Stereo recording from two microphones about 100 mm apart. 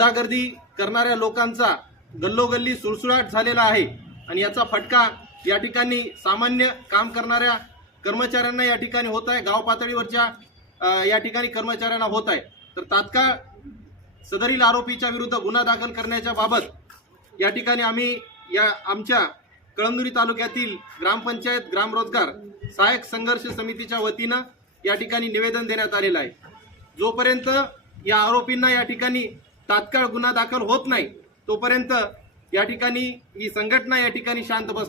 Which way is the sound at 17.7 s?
35° left (ahead or behind).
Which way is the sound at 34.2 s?
35° left (ahead or behind).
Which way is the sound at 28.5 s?
30° left (ahead or behind).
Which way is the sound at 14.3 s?
45° left (ahead or behind).